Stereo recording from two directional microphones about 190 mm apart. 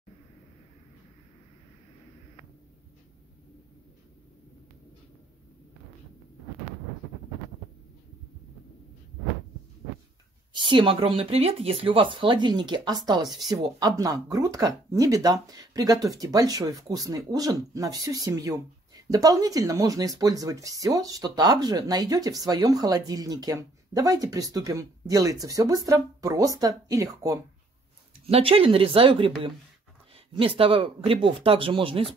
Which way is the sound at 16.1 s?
20° right (ahead or behind).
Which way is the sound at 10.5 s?
25° right (ahead or behind).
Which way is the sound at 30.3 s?
30° right (ahead or behind).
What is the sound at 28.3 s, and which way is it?
Speech, 30° right (ahead or behind).